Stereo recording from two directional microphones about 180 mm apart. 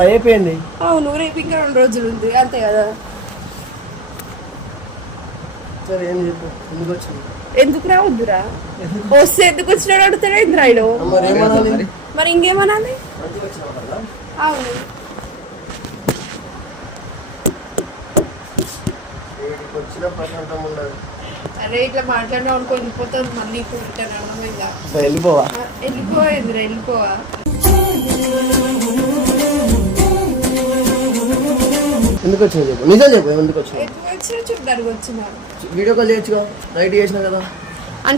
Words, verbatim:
అయిపోయింది. అవును, రేపు ఇంకా రెండు రోజులు ఉంది అంతే కదా. సరే ఏం చెప్పు, ఎందుకు వచ్చింది? ఎందుకు రావద్దురా, వస్తే ఎందుకు వచ్చినాడు అడుగుతాడు ఇంద్రాయుడు. మరి ఇంకేమనాలి? అవును, అరే ఇట్లా మాట్లాడినా అనుకో వెళ్ళిపోతాం మళ్ళీ. వెళ్ళిపోవా? వెళ్ళిపోవా ఇంద్ర, వెళ్ళిపోవా. ఎందుకు వచ్చినా చెప్పు, నిజం చెప్పు. ఎందుకు వచ్చినా? ఎందుకు వచ్చినా చూడడానికి వచ్చినా. వీడియో కాల్ చేయొచ్చుగా, నైట్ చేసినా కదా.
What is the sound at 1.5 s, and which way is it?
Speech, 60° right (ahead or behind).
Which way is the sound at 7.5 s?
50° right (ahead or behind).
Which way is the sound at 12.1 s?
25° right (ahead or behind).